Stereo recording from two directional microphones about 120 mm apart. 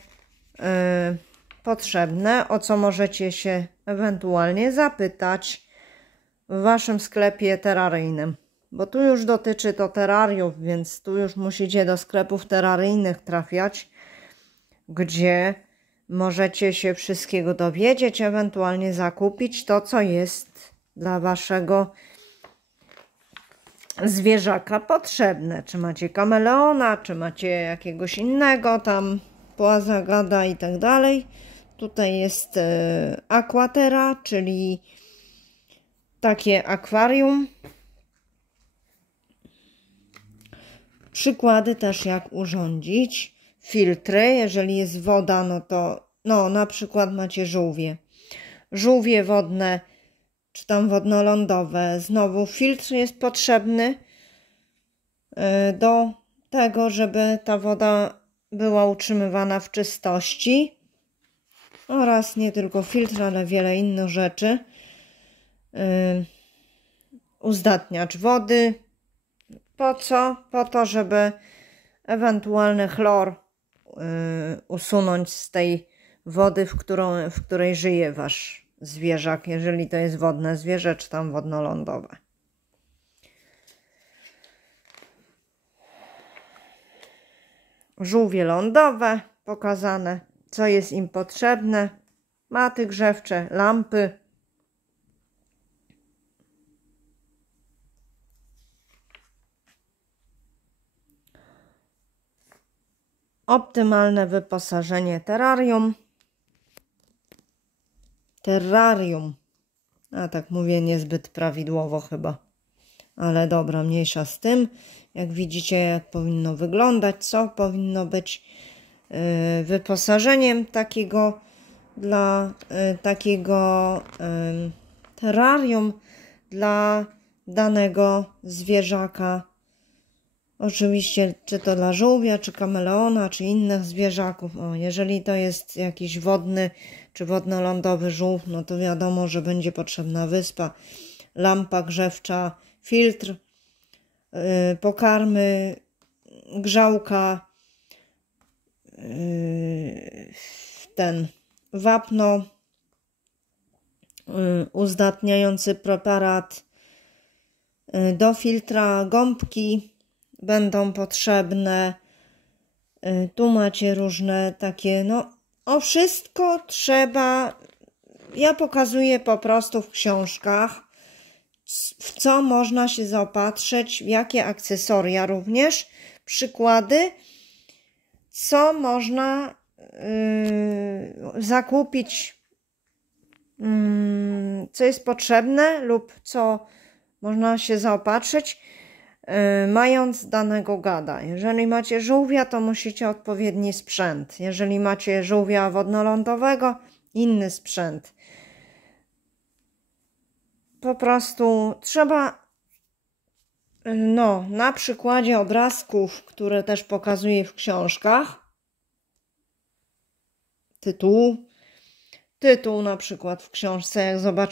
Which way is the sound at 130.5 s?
90° left.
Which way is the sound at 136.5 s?
35° left (ahead or behind).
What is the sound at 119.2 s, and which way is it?
Mantra, 70° left (ahead or behind).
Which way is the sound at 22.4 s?
30° left (ahead or behind).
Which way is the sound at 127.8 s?
75° left (ahead or behind).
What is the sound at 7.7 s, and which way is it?
Speech, 25° right (ahead or behind).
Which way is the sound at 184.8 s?
10° right (ahead or behind).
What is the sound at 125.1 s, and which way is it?
Speech, 65° left (ahead or behind).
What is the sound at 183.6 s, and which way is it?
Speech, 20° right (ahead or behind).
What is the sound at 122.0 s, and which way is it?
Speech, 80° left.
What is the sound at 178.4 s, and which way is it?
A woman's voice, 20° left (ahead or behind).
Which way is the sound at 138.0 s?
65° left (ahead or behind).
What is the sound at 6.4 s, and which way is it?
Speech, 35° right (ahead or behind).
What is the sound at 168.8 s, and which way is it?
Speech, 40° left (ahead or behind).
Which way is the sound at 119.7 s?
40° left (ahead or behind).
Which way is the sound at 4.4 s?
10° right (ahead or behind).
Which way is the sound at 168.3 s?
65° left (ahead or behind).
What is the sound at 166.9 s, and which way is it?
Speech, 40° left (ahead or behind).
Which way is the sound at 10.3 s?
35° right (ahead or behind).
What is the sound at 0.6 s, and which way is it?
Speech, 5° right (ahead or behind).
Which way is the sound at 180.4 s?
Centre (ahead or behind).